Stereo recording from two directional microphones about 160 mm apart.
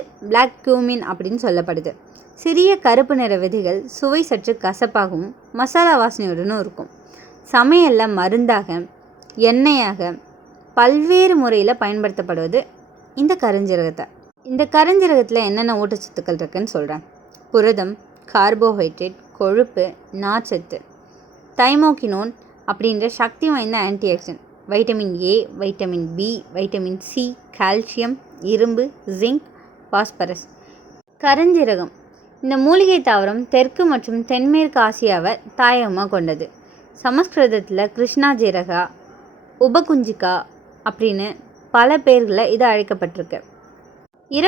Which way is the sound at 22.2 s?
15° right (ahead or behind).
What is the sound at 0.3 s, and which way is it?
A woman's voice, 15° right (ahead or behind).